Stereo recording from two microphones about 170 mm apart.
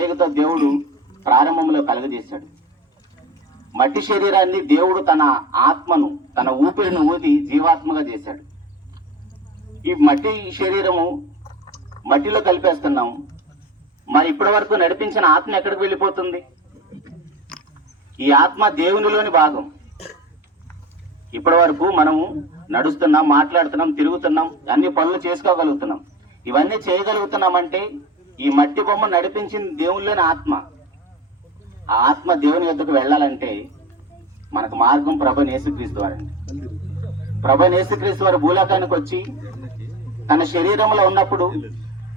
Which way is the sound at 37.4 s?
25° right (ahead or behind).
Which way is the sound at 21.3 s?
15° right (ahead or behind).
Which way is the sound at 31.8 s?
20° right (ahead or behind).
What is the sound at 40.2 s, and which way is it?
A man's voice, 20° right (ahead or behind).